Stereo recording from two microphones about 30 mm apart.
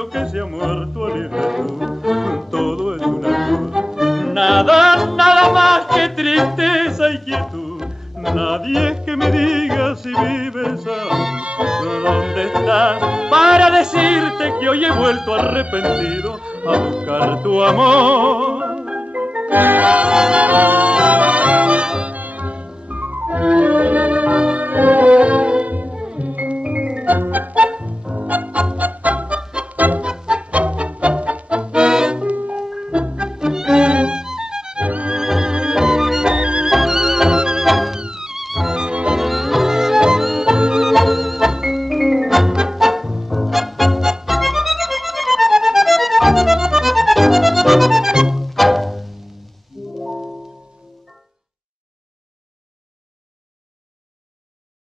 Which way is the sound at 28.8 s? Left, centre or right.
Right.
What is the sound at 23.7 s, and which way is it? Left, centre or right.
Music, right.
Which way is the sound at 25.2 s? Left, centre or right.
Right.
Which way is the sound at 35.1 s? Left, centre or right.
Centre.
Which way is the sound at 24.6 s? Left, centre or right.
Right.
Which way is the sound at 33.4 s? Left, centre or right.
Right.